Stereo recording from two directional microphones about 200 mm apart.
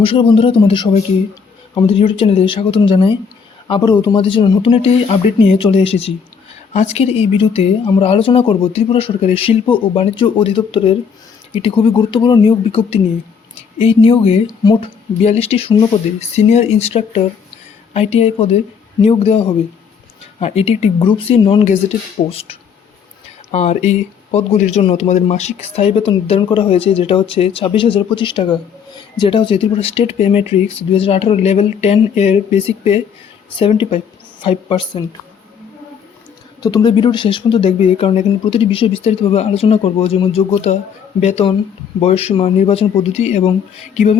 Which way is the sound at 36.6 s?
20° left (ahead or behind).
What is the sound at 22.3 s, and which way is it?
Speech, 30° left (ahead or behind).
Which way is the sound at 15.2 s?
30° left (ahead or behind).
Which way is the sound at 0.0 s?
30° left (ahead or behind).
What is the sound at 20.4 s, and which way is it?
Speech, 30° left (ahead or behind).